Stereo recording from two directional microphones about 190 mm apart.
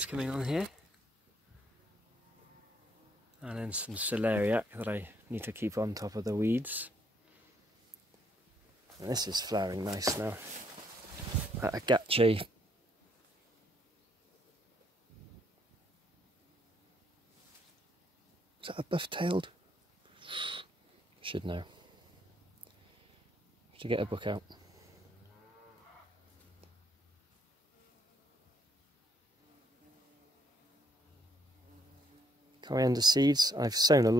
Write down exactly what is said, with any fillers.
coming on here. And then some celeriac that I need to keep on top of the weeds. And this is flowering nice now. That agache. Is that a buff-tailed? Should know. Should get a book out. Coriander seeds. I've sown a lot.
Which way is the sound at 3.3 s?
5° right (ahead or behind).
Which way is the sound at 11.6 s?
20° right (ahead or behind).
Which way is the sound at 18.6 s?
25° right (ahead or behind).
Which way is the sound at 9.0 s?
20° right (ahead or behind).